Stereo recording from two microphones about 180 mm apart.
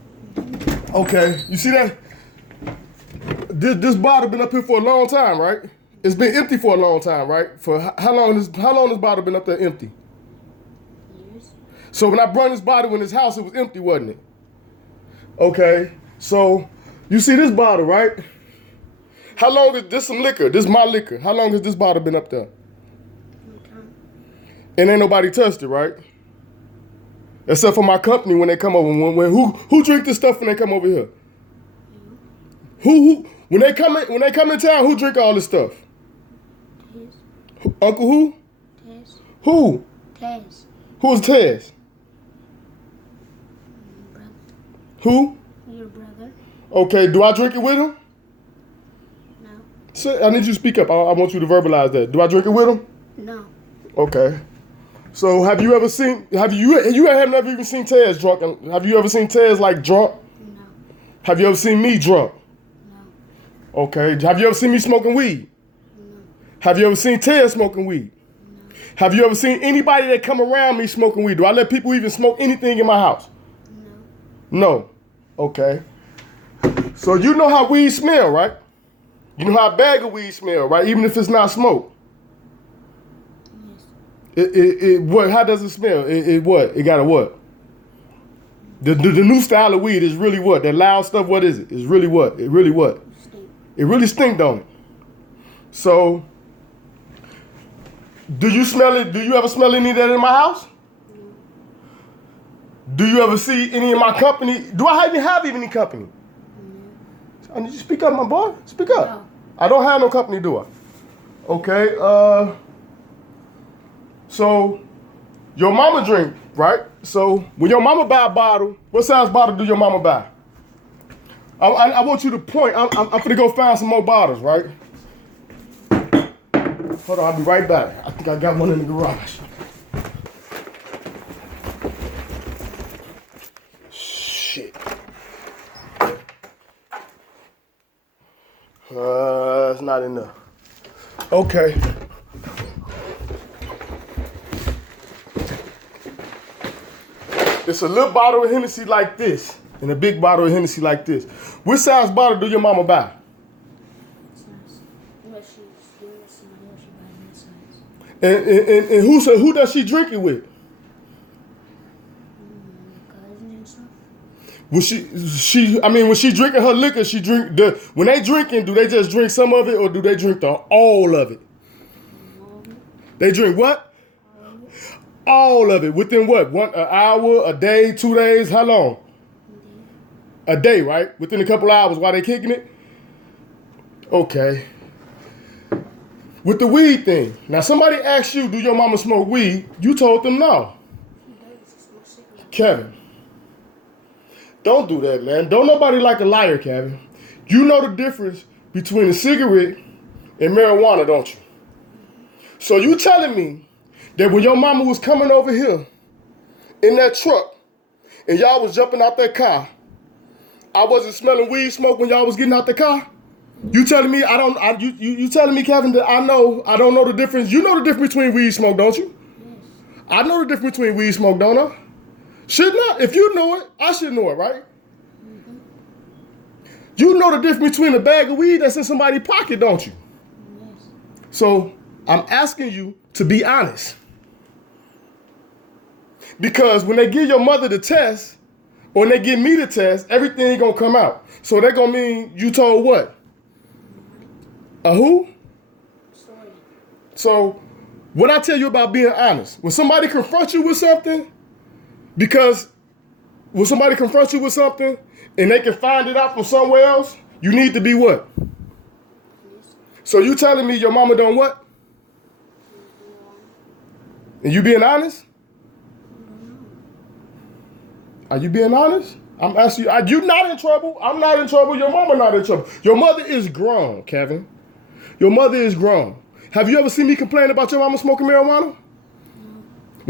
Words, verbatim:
Okay, you see that? This this bottle been up here for a long time, right? It's been empty for a long time, right? For how long this how long this bottle been up there empty? Years. So when I brought this bottle in his house, it was empty, wasn't it? Okay, so you see this bottle, right? How long is this some liquor? This is my liquor. How long has this bottle been up there? And ain't nobody touched it, right? Except for my company when they come over. When, when who who drink this stuff when they come over here? Who who when they come in, when they come in town? Who drink all this stuff? Tez. Uncle who? Tez. Who? Tez. Who's Tez? Your brother. Who? Your brother. Okay. Do I drink it with him? No. So, I need you to speak up. I, I want you to verbalize that. Do I drink it with him? No. Okay. So have you ever seen, have you, you have never even seen Tez drunk? Have you ever seen Tez like drunk? No. Have you ever seen me drunk? No. Okay. Have you ever seen me smoking weed? No. Have you ever seen Tez smoking weed? No. Have you ever seen anybody that come around me smoking weed? Do I let people even smoke anything in my house? No. No. Okay. So you know how weed smell, right? You know how a bag of weed smell, right? Even if it's not smoke. It, it, it, what, how does it smell? It, it what? It got a what? The, the the new style of weed is really what? That loud stuff, what is it? It's really what? It really what? Stink. It really stink, don't it? So, do you smell it? Do you ever smell any of that in my house? No. Do you ever see any of my company? Do I even have even any company? No. I need you to speak up, my boy. Speak up. No. I don't have no company, do I? Okay, uh... So, your mama drink, right? So, when your mama buy a bottle, what size bottle do your mama buy? I, I, I want you to point. I'm, I'm, I'm gonna go find some more bottles, right? Hold on, I'll be right back. I think I got one in the garage. Shit. Uh, it's not enough. Okay. It's a little bottle of Hennessy like this and a big bottle of Hennessy like this. Which size bottle do your mama buy? And, and, and, and who so who does she drink it with? Was she she I mean when she drinking her liquor, she drink the when they drinking, do they just drink some of it or do they drink the all of it? They drink what? All of it within what? One an hour, a day, two days? How long? A day, right? Within a couple hours while they kicking it? Okay. With the weed thing. Now somebody asked you, do your mama smoke weed? You told them no. Kevin. Don't do that, man. Don't nobody like a liar, Kevin. You know the difference between a cigarette and marijuana, don't you? So you telling me that when your mama was coming over here in that truck and y'all was jumping out that car, I wasn't smelling weed smoke when y'all was getting out the car? You telling me I don't, I, you, you, you telling me, Kevin, that I know, I don't know the difference? You know the difference between weed smoke, don't you? Yes. I know the difference between weed smoke, don't I? Shouldn't I? If you know it, I should know it, right? Mm-hmm. You know the difference between a bag of weed that's in somebody's pocket, don't you? Yes. So I'm asking you to be honest. Because when they give your mother the test, or when they give me the test, everything gonna come out. So that gonna mean you told what? A who? Story. So what I tell you about being honest, when somebody confronts you with something, because when somebody confronts you with something and they can find it out from somewhere else, you need to be what? So you telling me your mama done what? And you being honest? Are you being honest? I'm asking you, are you not in trouble? I'm not in trouble. Your mama not in trouble. Your mother is grown, Kevin. Your mother is grown. Have you ever seen me complain about your mama smoking marijuana?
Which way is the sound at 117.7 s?
50° left (ahead or behind).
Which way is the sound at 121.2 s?
45° left (ahead or behind).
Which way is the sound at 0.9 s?
55° left (ahead or behind).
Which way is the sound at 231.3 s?
60° left (ahead or behind).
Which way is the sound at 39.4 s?
25° left (ahead or behind).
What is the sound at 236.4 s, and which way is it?
Speech, 55° left (ahead or behind).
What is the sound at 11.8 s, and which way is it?
Speech, 65° left (ahead or behind).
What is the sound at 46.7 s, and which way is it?
Speech, 30° left (ahead or behind).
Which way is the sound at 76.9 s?
20° left (ahead or behind).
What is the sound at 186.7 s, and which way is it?
Speech, 60° left (ahead or behind).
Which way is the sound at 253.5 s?
50° left (ahead or behind).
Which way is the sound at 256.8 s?
45° left (ahead or behind).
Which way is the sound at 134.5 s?
50° left (ahead or behind).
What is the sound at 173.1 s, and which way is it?
A woman's voice, 55° left (ahead or behind).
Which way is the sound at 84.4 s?
50° left (ahead or behind).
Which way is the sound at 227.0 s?
65° left (ahead or behind).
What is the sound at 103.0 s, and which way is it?
Speech, 35° left (ahead or behind).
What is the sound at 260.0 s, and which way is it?
A man's voice, 60° left (ahead or behind).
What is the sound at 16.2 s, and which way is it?
Speech, 50° left (ahead or behind).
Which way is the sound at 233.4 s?
65° left (ahead or behind).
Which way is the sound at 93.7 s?
45° left (ahead or behind).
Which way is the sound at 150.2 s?
55° left (ahead or behind).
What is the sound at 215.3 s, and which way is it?
A man's voice, 55° left (ahead or behind).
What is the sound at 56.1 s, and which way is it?
Speech, 30° left (ahead or behind).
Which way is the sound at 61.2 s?
35° left (ahead or behind).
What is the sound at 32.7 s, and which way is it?
Speech, 50° left (ahead or behind).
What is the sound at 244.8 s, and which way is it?
A woman's voice, 65° left (ahead or behind).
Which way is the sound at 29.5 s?
50° left (ahead or behind).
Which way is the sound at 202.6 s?
50° left (ahead or behind).